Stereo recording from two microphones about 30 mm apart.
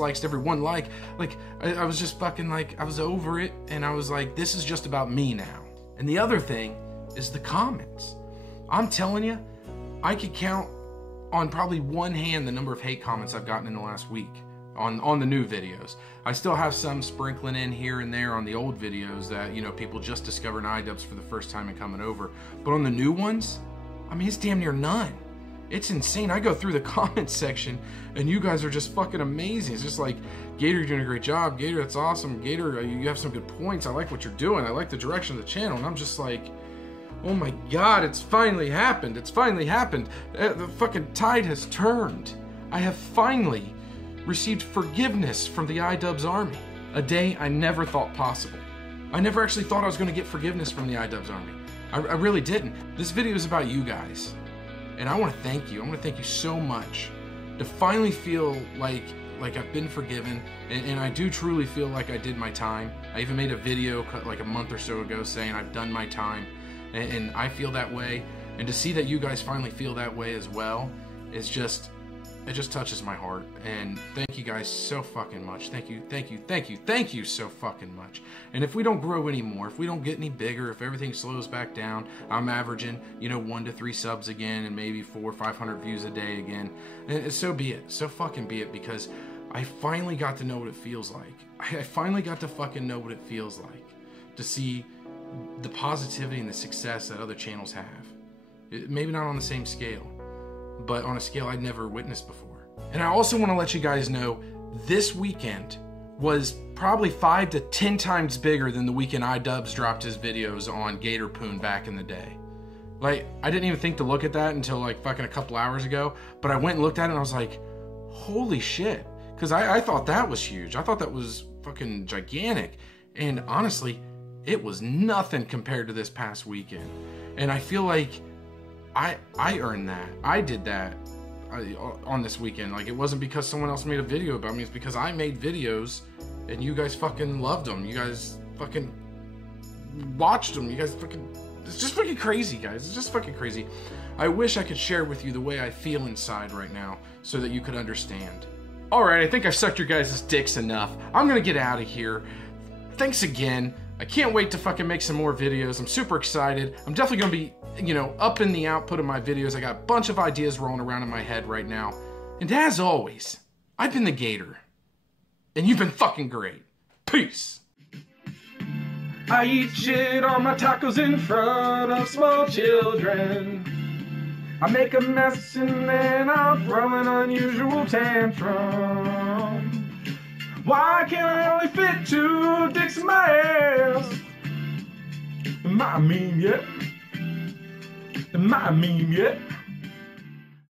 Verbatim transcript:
likes every one like. Like, I, I was just fucking like, I was over it, and I was like, this is just about me now. And the other thing is the comments. I'm telling you, I could count on probably one hand the number of hate comments I've gotten in the last week on, on the new videos. I still have some sprinkling in here and there on the old videos that, you know, people just discovering iDubbbz for the first time and coming over. But on the new ones, I mean, it's damn near none. It's insane. I go through the comments section, and you guys are just fucking amazing. It's just like, Gator, you're doing a great job. Gator, that's awesome. Gator, you have some good points. I like what you're doing. I like the direction of the channel. And I'm just like, oh my God, it's finally happened. It's finally happened. The fucking tide has turned. I have finally received forgiveness from the iDubbbz army. A day I never thought possible. I never actually thought I was going to get forgiveness from the iDubbbz army. I, I really didn't. This video is about you guys. And I want to thank you. I want to thank you so much to finally feel like like I've been forgiven, and, and I do truly feel like I did my time. I even made a video like a month or so ago saying I've done my time, and, and I feel that way. And to see that you guys finally feel that way as well is just, it just touches my heart. And thank you guys so fucking much. Thank you, thank you, thank you, thank you so fucking much. And if we don't grow anymore, if we don't get any bigger, if everything slows back down, I'm averaging, you know, one to three subs again and maybe four or five hundred views a day again. And so be it. So fucking be it, because I finally got to know what it feels like. I finally got to fucking know what it feels like to see the positivity and the success that other channels have. It, maybe not on the same scale, but on a scale I'd never witnessed before. And I also want to let you guys know, this weekend was probably five to ten times bigger than the weekend iDubbbz dropped his videos on Gatorpoon back in the day. Like, I didn't even think to look at that until like fucking a couple hours ago, but I went and looked at it and I was like, holy shit. Because I, I thought that was huge. I thought that was fucking gigantic. And honestly, it was nothing compared to this past weekend. And I feel like I I earned that. I did that on this weekend. Like, it wasn't because someone else made a video about me. It's because I made videos and you guys fucking loved them. You guys fucking watched them. You guys fucking... It's just fucking crazy, guys. It's just fucking crazy. I wish I could share with you the way I feel inside right now so that you could understand. Alright, I think I've sucked your guys' dicks enough. I'm gonna get out of here. Thanks again. I can't wait to fucking make some more videos. I'm super excited. I'm definitely gonna be, you know, up in the output of my videos. I got a bunch of ideas rolling around in my head right now. And as always, I've been the Gator. And you've been fucking great. Peace. I eat shit on my tacos in front of small children. I make a mess and then I'll throw an unusual tantrum. Why can't I only fit two dicks in my ass? Am I mean yet? Am I mean yet?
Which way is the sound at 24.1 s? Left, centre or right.
Left.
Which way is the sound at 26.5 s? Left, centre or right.
Centre.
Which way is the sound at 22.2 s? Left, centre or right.
Left.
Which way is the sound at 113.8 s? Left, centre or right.
Left.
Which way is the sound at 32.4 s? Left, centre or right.
Left.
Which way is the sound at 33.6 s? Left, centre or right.
Left.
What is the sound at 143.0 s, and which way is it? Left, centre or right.
Speech, left.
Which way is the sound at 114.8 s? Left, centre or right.
Left.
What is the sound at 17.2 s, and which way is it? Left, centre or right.
Speech, left.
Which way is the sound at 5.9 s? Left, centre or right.
Left.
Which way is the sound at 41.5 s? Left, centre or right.
Left.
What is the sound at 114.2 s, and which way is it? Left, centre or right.
Speech, left.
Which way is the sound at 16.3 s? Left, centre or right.
Left.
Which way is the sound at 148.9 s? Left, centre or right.
Left.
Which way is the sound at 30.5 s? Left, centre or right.
Left.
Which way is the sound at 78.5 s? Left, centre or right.
Left.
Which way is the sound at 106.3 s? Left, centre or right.
Centre.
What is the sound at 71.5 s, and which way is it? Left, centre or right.
Speech, left.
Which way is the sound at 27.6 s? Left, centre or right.
Left.